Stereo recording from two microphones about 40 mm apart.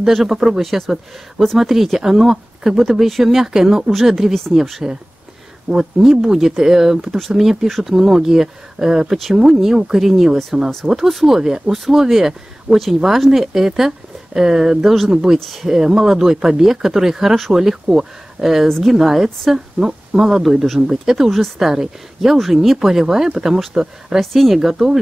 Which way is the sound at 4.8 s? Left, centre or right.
Right.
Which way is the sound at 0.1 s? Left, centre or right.
Centre.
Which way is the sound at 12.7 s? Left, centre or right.
Centre.